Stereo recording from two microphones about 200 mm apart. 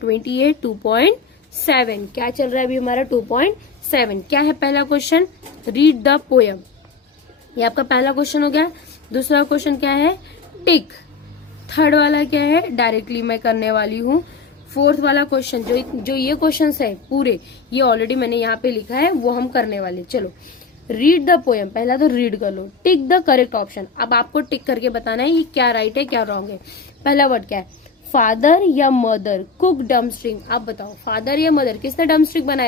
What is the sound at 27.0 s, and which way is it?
A woman's voice, 45° left (ahead or behind).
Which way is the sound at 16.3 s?
45° left (ahead or behind).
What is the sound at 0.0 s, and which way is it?
A woman's voice, 60° left (ahead or behind).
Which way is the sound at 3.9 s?
50° left (ahead or behind).